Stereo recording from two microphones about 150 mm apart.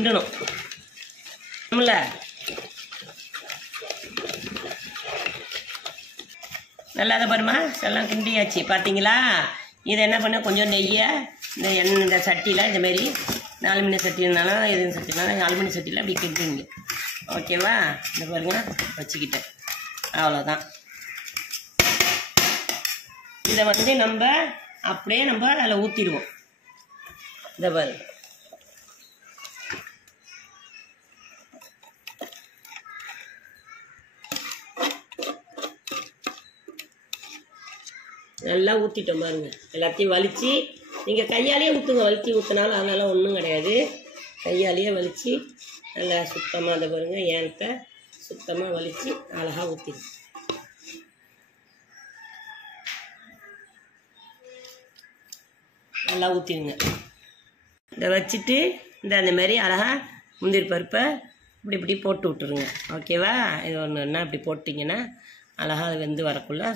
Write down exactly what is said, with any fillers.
கிண்டணும் நல்லா அதை பாருமா எல்லாம் கிண்டியாச்சு பார்த்தீங்களா. இதை என்ன பண்ண கொஞ்சம் நெய்யை இந்த எண்ணெய் இந்த சட்டியில் இந்தமாரி அலுமினிய சட்டி இருந்தாலும் எதுவும் சட்டினாலும் அலுமினிய சட்டியில் அப்படி கிண்டுங்க. ஓகேவா, இந்த பாருங்க வச்சுக்கிட்டேன். அவ்வளோதான். இதை வந்து நம்ம அப்படியே நம்ம அதில் ஊற்றிடுவோம். இந்த பாருங்க நல்லா ஊற்றிட்டோம் பாருங்க. எல்லாத்தையும் வலிச்சு நீங்கள் கையாலேயே ஊற்றுங்க. வலிச்சு ஊற்றினாலும் அதனால ஒன்றும் கிடையாது. கையாலேயே வலிச்சு நல்லா சுத்தமாக அதை பாருங்கள் ஏன்ட்ட சுத்தமாக வலிச்சு அழகாக ஊற்றிடும். நல்லா ஊற்றிடுங்க. இதை வச்சுட்டு இந்த அந்த மாதிரி அழகாக முந்திரி பருப்பை இப்படி இப்படி போட்டு விட்டுருங்க. ஓகேவா, இது ஒன்று ஒன்றா இப்படி போட்டிங்கன்னா அழகாக அது வெந்து வரக்குள்ள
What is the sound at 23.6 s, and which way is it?
Speech, 45° right (ahead or behind).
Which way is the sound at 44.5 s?
70° right (ahead or behind).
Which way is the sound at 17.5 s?
20° right (ahead or behind).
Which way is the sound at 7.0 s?
Centre (ahead or behind).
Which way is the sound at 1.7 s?
5° right (ahead or behind).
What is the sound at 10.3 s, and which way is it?
Speech, 25° right (ahead or behind).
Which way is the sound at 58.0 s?
15° right (ahead or behind).